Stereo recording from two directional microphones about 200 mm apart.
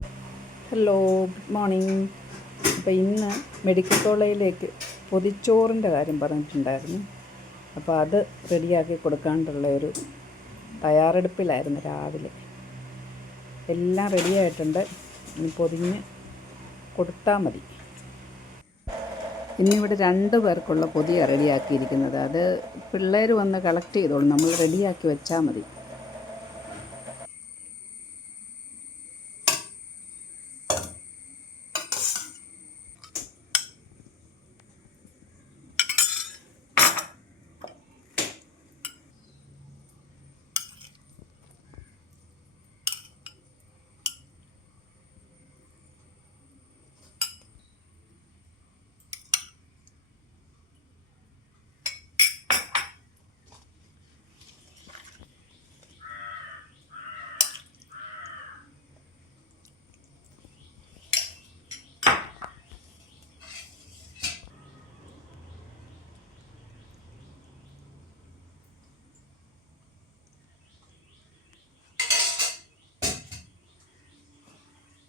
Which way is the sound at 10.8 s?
25° left (ahead or behind).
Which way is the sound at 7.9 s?
20° left (ahead or behind).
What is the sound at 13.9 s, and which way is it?
Speech, 25° left (ahead or behind).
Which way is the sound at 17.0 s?
20° left (ahead or behind).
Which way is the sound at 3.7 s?
20° left (ahead or behind).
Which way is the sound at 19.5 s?
20° left (ahead or behind).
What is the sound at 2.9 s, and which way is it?
Speech, 10° right (ahead or behind).